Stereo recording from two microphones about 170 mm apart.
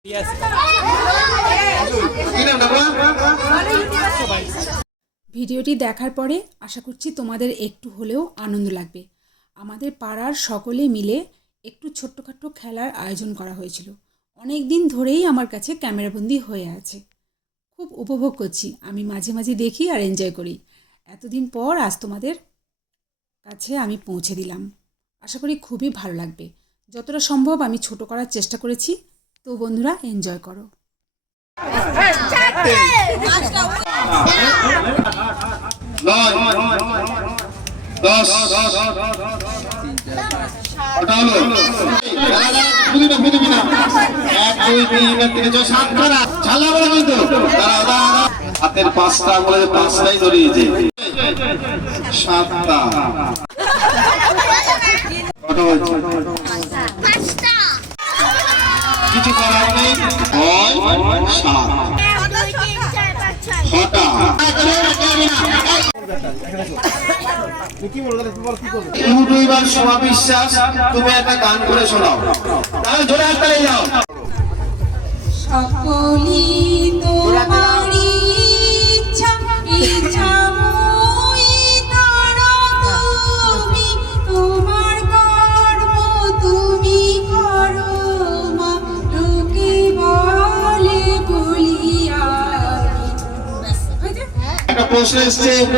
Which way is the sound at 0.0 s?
35° left (ahead or behind).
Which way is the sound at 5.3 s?
30° right (ahead or behind).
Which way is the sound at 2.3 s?
70° right (ahead or behind).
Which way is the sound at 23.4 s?
35° right (ahead or behind).